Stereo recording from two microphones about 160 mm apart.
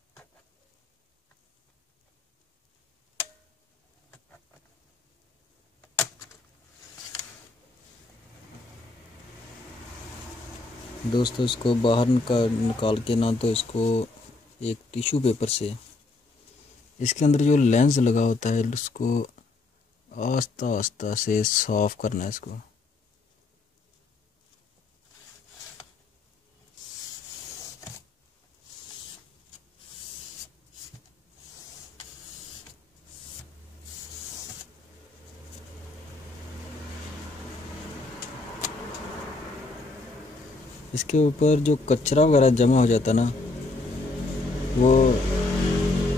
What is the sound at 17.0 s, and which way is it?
Speech, 50° left (ahead or behind).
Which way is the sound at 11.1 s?
30° left (ahead or behind).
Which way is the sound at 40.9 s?
50° left (ahead or behind).